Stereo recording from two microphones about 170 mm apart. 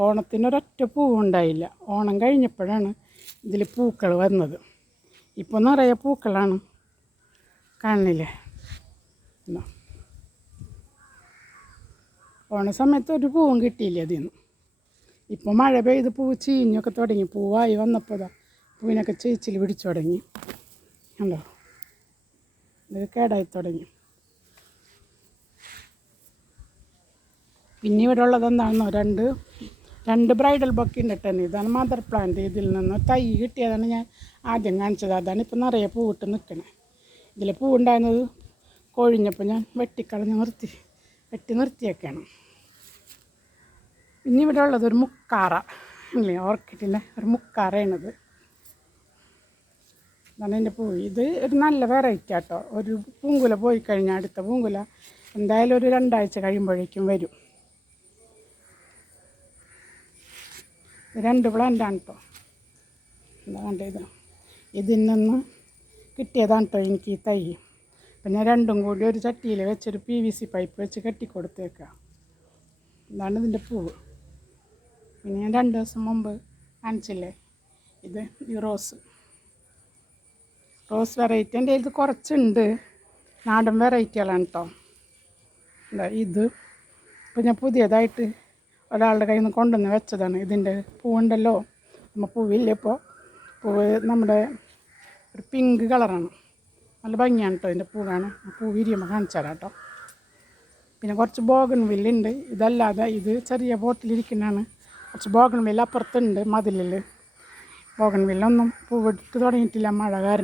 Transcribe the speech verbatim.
ഓണത്തിനൊരൊറ്റ പൂവുണ്ടായില്ല. ഓണം കഴിഞ്ഞപ്പോഴാണ് ഇതിൽ പൂക്കൾ വന്നത്. ഇപ്പോൾ നിറയെ പൂക്കളാണ്, കാണില്ലേ? ഓണ സമയത്ത് ഒരു പൂവും കിട്ടിയില്ല അതിൽ നിന്ന്. ഇപ്പോൾ മഴ പെയ്ത് പൂ ചീഞ്ഞൊക്കെ തുടങ്ങി. പൂവായി വന്നപ്പോൾ ഇതാ പൂവിനൊക്കെ ചീച്ചിൽ പിടിച്ചു തുടങ്ങി. ഉണ്ടോ, ഇത് കേടായി തുടങ്ങി. പിന്നെ ഇവിടെ ഉള്ളത് എന്താണെന്നോ, രണ്ട് രണ്ട് ബ്രൈഡൽ ബൊക്കെ ഉണ്ട് കേട്ടോ. ഇതാണ് മദർ പ്ലാന്റ്. ഇതിൽ നിന്ന് തൈ കിട്ടിയതാണ് ഞാൻ ആദ്യം കാണിച്ചത്. അതാണ് ഇപ്പോൾ നിറയെ പൂവിട്ട് നിൽക്കണേ. ഇതിൽ പൂവുണ്ടായിരുന്നത് കൊഴിഞ്ഞപ്പോൾ ഞാൻ വെട്ടിക്കളഞ്ഞ് നിർത്തി വെട്ടി നിർത്തിയൊക്കെയാണ്. പിന്നെ ഇവിടെ ഉള്ളത് ഒരു മുക്കാറ അല്ലേ, ഓർക്കിഡിൻ്റെ ഒരു മുക്കാറയാണിത്. അതാണ് എൻ്റെ പൂ. ഇത് ഒരു നല്ല വെറൈറ്റി ആട്ടോ. ഒരു പൂങ്കുല പോയി കഴിഞ്ഞാൽ അടുത്ത പൂങ്കുല എന്തായാലും ഒരു രണ്ടാഴ്ച കഴിയുമ്പോഴേക്കും വരും. രണ്ട് പ്ലാന്റാണ് കേട്ടോ. എന്താണ്ട് ഇത് ഇതിൽ നിന്ന് കിട്ടിയതാണ് കേട്ടോ എനിക്ക് ഈ തൈ. പിന്നെ രണ്ടും കൂടി ഒരു ചട്ടിയിൽ വെച്ചൊരു പി വി സി പൈപ്പ് വെച്ച് കെട്ടിക്കൊടുത്തേക്കാം. ഇതാണ് ഇതിൻ്റെ പൂവ്. പിന്നെ ഞാൻ രണ്ട് ദിവസം മുമ്പ് കാണിച്ചില്ലേ, ഇത് ഈ റോസ് റോസ് വെറൈറ്റി എൻ്റെ ഇത് കുറച്ചുണ്ട്. നാടൻ വെറൈറ്റികളാണ് കേട്ടോ. എന്താ ഇത് ഇപ്പം ഞാൻ പുതിയതായിട്ട് ഒരാളുടെ കയ്യിൽ നിന്ന് കൊണ്ടുവന്ന് വെച്ചതാണ്. ഇതിൻ്റെ പൂവുണ്ടല്ലോ, നമ്മൾ പൂവില്ല ഇപ്പോൾ. പൂവ് നമ്മുടെ ഒരു പിങ്ക് കളറാണ്, നല്ല ഭംഗിയാണ് കേട്ടോ ഇതിൻ്റെ പൂ കാണാൻ. പൂ വിരിയുമ്പോൾ കാണിച്ചു തരാം കേട്ടോ. പിന്നെ കുറച്ച് ബോഗൺവില്ലുണ്ട്. ഇതല്ലാതെ ഇത് ചെറിയ ബോട്ടിലിരിക്കുന്നതാണ്. കുറച്ച് ബോഗൺവില്ല അപ്പുറത്തുണ്ട് മതിലിൽ. ബോഗൺവില്ലൊന്നും പൂവെടുത്ത് തുടങ്ങിയിട്ടില്ല മഴ കാരണം.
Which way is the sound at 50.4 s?
5° left (ahead or behind).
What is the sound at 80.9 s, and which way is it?
A woman's voice, centre (ahead or behind).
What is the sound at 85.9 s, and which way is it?
A woman's voice, centre (ahead or behind).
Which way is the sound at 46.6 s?
15° left (ahead or behind).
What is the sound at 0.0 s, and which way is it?
Speech, 5° left (ahead or behind).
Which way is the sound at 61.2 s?
10° left (ahead or behind).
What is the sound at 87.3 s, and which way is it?
A woman's voice, 15° left (ahead or behind).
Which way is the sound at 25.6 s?
60° right (ahead or behind).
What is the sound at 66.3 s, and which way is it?
A woman's voice, 15° left (ahead or behind).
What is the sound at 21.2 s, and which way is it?
Speech, 15° right (ahead or behind).